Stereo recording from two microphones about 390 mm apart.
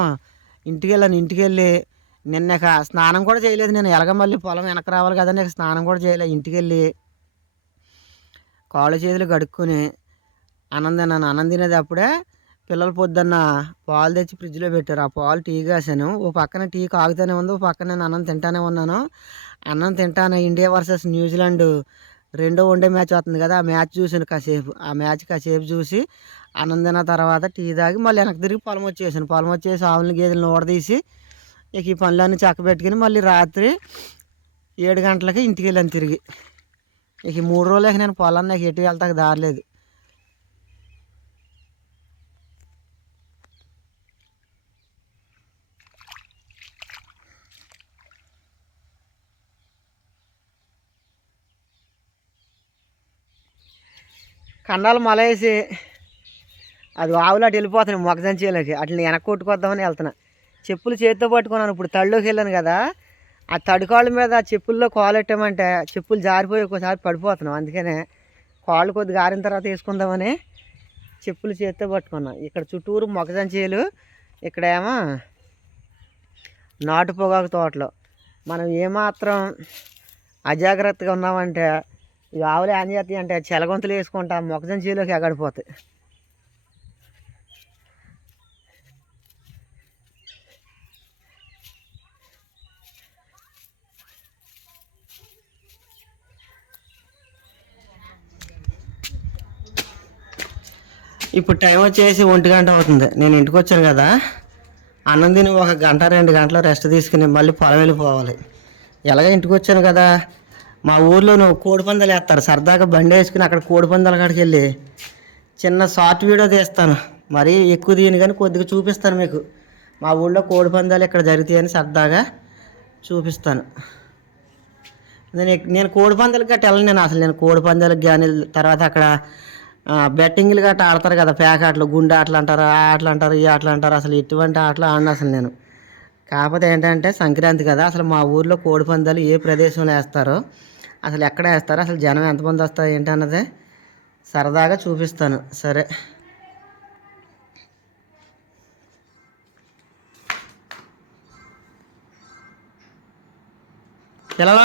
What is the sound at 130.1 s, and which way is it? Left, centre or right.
A man's voice, centre.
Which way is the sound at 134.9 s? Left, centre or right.
Centre.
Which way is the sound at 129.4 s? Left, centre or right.
Centre.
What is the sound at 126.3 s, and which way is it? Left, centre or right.
A man's voice, centre.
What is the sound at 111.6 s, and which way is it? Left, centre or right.
A man's voice, centre.